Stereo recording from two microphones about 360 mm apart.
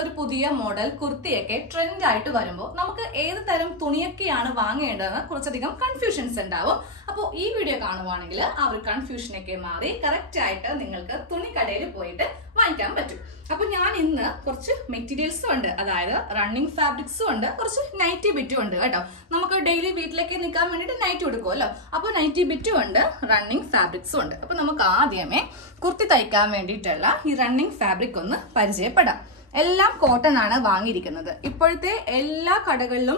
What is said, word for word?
ഒരു പുതിയ model കുർത്തിയൊക്കെ trend ആയിട്ട് വരുമ്പോൾ നമുക്ക് ഏത് തരം തുണിയൊക്കെയാണ് വാങ്ങേണ്ടതെന്ന് കുറച്ചധികം കൺഫ്യൂഷൻസ് ഉണ്ടാവും. അപ്പോൾ ഈ വീഡിയോ കാണുവാണെങ്കിൽ ആ ഒരു കൺഫ്യൂഷനൊക്കെ മാറി കറക്റ്റ് ആയിട്ട് നിങ്ങൾക്ക് തുണിക്കടയിൽ പോയിട്ട് വാങ്ങിക്കാൻ പറ്റും. അപ്പൊ ഞാൻ ഇന്ന് കുറച്ച് മെറ്റീരിയൽസും ഉണ്ട്, അതായത് റണ്ണിങ് ഫാബ്രിക്സും ഉണ്ട്, കുറച്ച് നൈറ്റി ബിറ്റും ഉണ്ട് കേട്ടോ. നമുക്ക് ഡെയിലി വീട്ടിലേക്ക് നിൽക്കാൻ വേണ്ടിയിട്ട് നൈറ്റി കൊടുക്കുമല്ലോ, അപ്പൊ നൈറ്റി ബിറ്റും ഉണ്ട്, റണ്ണിങ് ഫാബ്രിക്സും ഉണ്ട്. അപ്പൊ നമുക്ക് ആദ്യമേ കുർത്തി തയ്ക്കാൻ വേണ്ടിയിട്ടുള്ള ഈ റണ്ണിങ് ഫാബ്രിക് ഒന്ന് പരിചയപ്പെടാം. എല്ലാം കോട്ടൺ ആണ് വാങ്ങിയിരിക്കുന്നത്. ഇപ്പോഴത്തെ എല്ലാ കടകളിലും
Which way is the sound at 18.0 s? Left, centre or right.
Right.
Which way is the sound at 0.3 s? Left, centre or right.
Centre.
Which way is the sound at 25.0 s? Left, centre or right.
Centre.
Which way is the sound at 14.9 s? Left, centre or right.
Centre.